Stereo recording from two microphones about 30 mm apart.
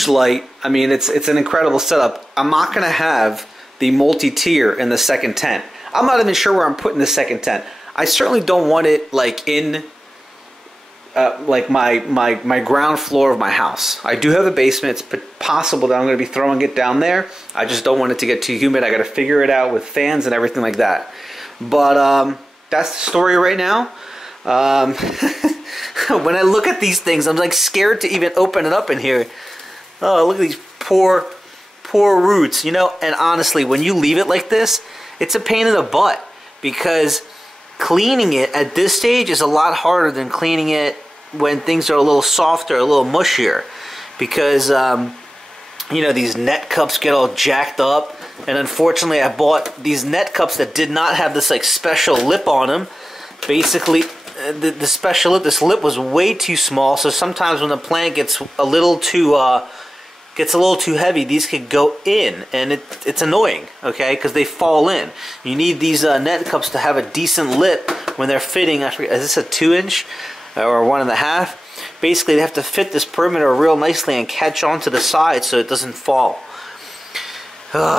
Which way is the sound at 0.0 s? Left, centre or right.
Centre.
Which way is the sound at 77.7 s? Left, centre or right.
Centre.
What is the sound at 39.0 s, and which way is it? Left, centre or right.
Speech, centre.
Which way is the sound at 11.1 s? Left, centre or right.
Centre.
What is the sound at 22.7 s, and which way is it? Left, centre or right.
Speech, right.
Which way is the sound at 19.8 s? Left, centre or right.
Centre.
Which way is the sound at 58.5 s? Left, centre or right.
Centre.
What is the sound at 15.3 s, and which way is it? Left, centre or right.
Speech, centre.